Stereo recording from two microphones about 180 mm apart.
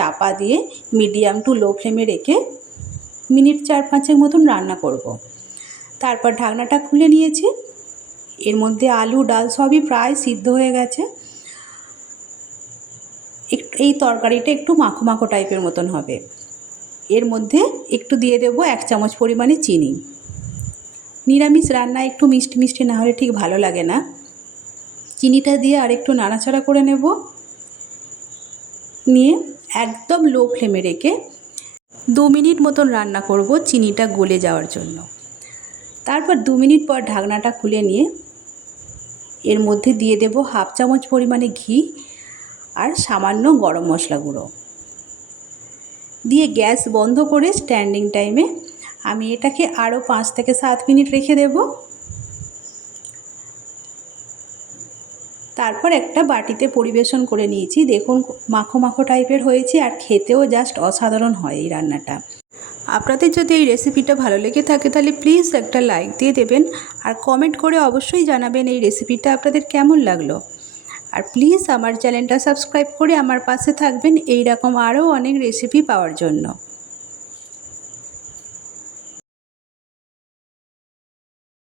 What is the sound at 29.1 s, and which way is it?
A woman's voice, 40° right (ahead or behind).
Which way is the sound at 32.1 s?
70° right (ahead or behind).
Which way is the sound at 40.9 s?
40° right (ahead or behind).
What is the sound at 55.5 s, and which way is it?
A woman's voice, 40° right (ahead or behind).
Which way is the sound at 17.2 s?
30° right (ahead or behind).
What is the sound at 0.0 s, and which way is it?
A woman's voice, 35° right (ahead or behind).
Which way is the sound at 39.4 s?
30° right (ahead or behind).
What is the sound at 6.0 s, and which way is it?
A woman's voice, 35° right (ahead or behind).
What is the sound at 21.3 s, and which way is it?
A woman's voice, 40° right (ahead or behind).